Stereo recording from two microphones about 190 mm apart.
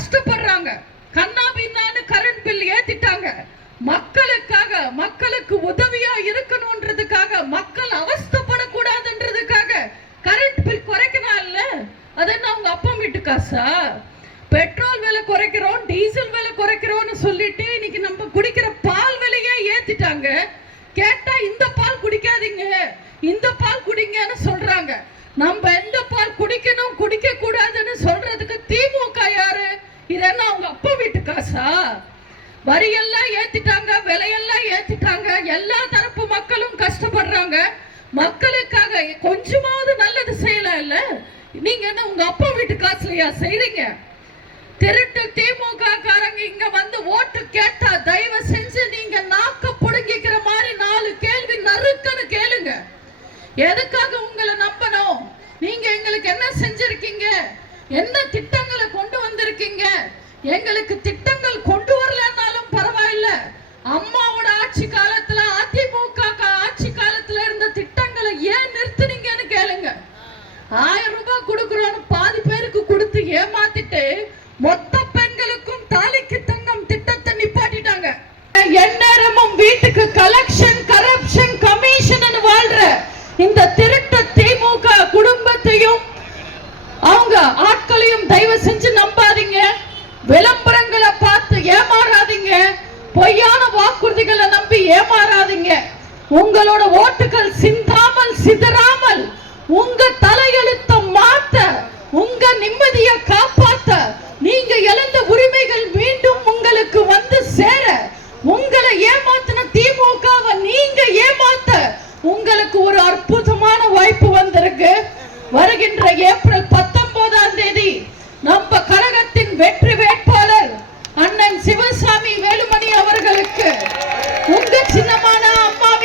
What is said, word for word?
கஷ்டப்படுறாங்க. கண்ணா பின்னான்னு current bill ஏத்திட்டாங்க. மக்களுக்காக, மக்களுக்கு உதவியா இருக்கணும்ன்றதுக்காக, மக்கள் அவஸ்தைப்படக்கூடாதுன்றதுக்காக கரண்ட் பில் குறைக்கலாம் இல்ல? அது என்ன அவங்க அப்பா வீட்டு காசா? பெட்ரோல் விலை குறைக்கிறோம், டீசல் விலை குறைக்கிறோம்னு சொல்லிட்டு இன்னைக்கு நம்ம குடிக்கிற பால் விலையே ஏத்திட்டாங்க. கேட்டா இந்த பால் குடிக்காதீங்க, இந்த பால் குடிங்கன்னு சொல்றாங்க. நம்ம எந்த பால் குடிக்கணும் குடிக்க கூடாதுன்னு சொல்றதுக்கு திமுக யாரு? இது என்ன அவங்க அப்பா வீட்டு காசா? வரியெல்லாம் ஏத்திட்டாங்க, விலையெல்லாம் ஏத்திட்டாங்க. எல்லா தரப்பு மக்களும் கஷ்டப்படுறாங்க. மக்களுக்காக கொஞ்சமாவது நல்லது செய்யலாம் இல்ல? நீங்க என்ன உங்க அப்பா வீட்டு காசுலயா செய்றீங்க? திருட்டு திமுக காரங்க இங்க வந்து ஓட்டு கேட்டா தயவு செஞ்சு நீங்க நாக்க புடுங்கிக்கிற மாதிரி நாலு கேள்வி நறுக்குன்னு கேளுங்க. எதுக்காக உங்களை நம்பணும்? நீங்க எங்களுக்கு என்ன செஞ்சிருக்கீங்க? என்ன திட்டங்களை கொண்டு வந்திருக்கீங்க? எங்களுக்கு திட்டங்கள் கொண்டு வரலன்னாலும் பரவாயில்ல. அம்மாவோட ஆட்சி காலத்துல, அதிமுக ஆட்சி காலத்துல இருந்த திட்டங்களை ஏன் நிறுத்தினீங்கன்னு கேளுங்க. ஆயிரம் ரூபாய் கொடுக்கறோம்னு பாதி பேருக்கு கொடுத்து ஏமாத்திட்டு மொத்த பெண்களுக்கும் தாலிக்கு தங்கம் திட்டத்தை நிப்பாட்டிட்டாங்க. எந்நேரமும் வீட்டுக்கு கலெக்ஷன், கரப்ஷன், கமிஷன் வாழ்ற இந்த திருட்ட திமுக குடும்பத்தையும் அவங்க ஆட்களையும் தயவு செஞ்சு நம்பாதீங்க. விளம்பரங்களை பார்த்து ஏமாறாதீங்க. பொய்யான வாக்குறுதிகளை நம்பி ஏமாறாதீங்க. உங்களோட ஓட்டுகள் சிந்தாமல் சிதறாமல் உங்க தலையெழுத்த மாத்த, உங்க நிம்மதியை காப்பாத்த, நீங்க இழந்த உரிமைகள் மீண்டும் உங்களுக்கு வந்து சேர, உங்களை ஏமாத்தின திமுகவை நீங்க ஏமாத்த உங்களுக்கு ஒரு அற்புதமான வாய்ப்பு வந்திருக்கு. வருகின்ற ஏப்ரல் பத்தொன்பதாம் தேதி நம்ம கழகத்தின் வெற்றி வேட்பாளர் அண்ணன் சிவசாமி வேலுமணி அவர்களுக்கு உங்க சின்னமான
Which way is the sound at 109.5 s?
35° right (ahead or behind).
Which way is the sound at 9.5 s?
70° right (ahead or behind).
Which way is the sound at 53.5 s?
50° right (ahead or behind).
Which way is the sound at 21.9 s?
50° right (ahead or behind).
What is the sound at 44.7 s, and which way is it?
A woman's voice, 45° right (ahead or behind).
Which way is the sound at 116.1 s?
35° right (ahead or behind).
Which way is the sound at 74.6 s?
50° right (ahead or behind).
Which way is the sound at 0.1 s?
45° right (ahead or behind).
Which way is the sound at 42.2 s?
45° right (ahead or behind).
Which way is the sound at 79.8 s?
35° right (ahead or behind).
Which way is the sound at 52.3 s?
45° right (ahead or behind).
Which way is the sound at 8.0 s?
70° right (ahead or behind).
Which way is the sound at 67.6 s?
50° right (ahead or behind).